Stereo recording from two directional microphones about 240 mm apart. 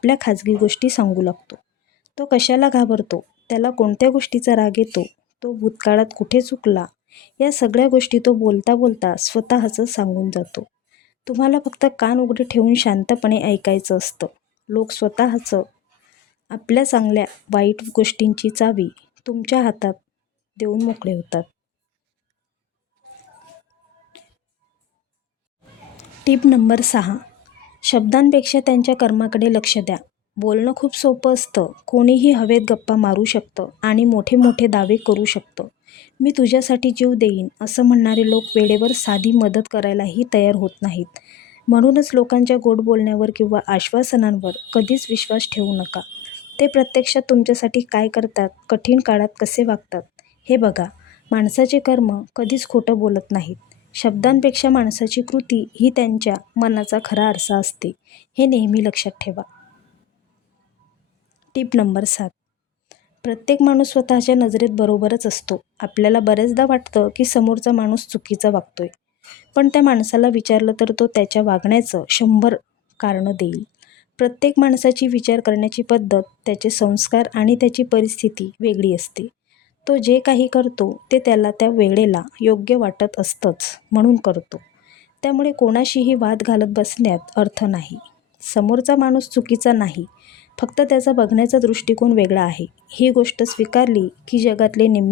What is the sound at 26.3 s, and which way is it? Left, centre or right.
A woman's voice, left.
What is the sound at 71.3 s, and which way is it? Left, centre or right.
Speech, left.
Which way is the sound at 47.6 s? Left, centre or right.
Left.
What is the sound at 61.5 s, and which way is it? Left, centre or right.
A woman's voice, left.